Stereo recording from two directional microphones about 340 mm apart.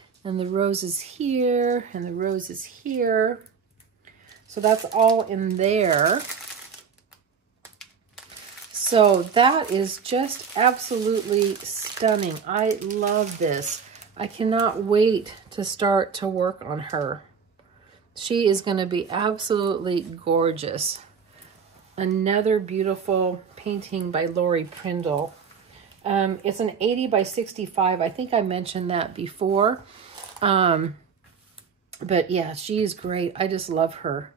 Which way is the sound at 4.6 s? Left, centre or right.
Right.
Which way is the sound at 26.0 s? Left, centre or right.
Centre.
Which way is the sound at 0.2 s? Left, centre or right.
Centre.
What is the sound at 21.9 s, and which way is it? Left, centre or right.
Speech, centre.